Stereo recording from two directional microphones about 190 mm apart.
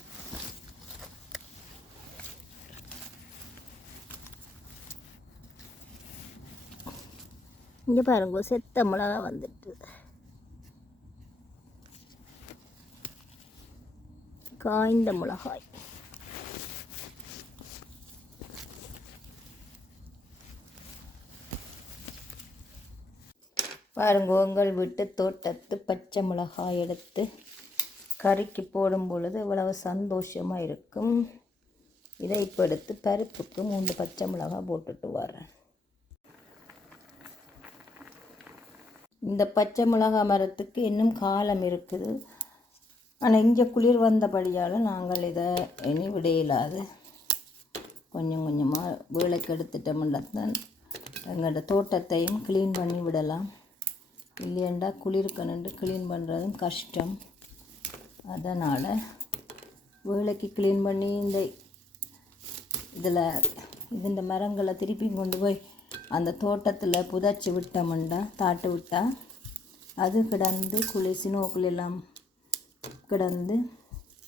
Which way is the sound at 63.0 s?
20° left (ahead or behind).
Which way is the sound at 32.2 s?
15° left (ahead or behind).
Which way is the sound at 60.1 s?
20° left (ahead or behind).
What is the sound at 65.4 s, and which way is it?
Dishes, 25° left (ahead or behind).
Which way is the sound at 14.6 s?
10° left (ahead or behind).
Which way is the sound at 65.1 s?
15° left (ahead or behind).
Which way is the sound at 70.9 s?
25° left (ahead or behind).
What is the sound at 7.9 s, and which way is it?
Speech, 10° left (ahead or behind).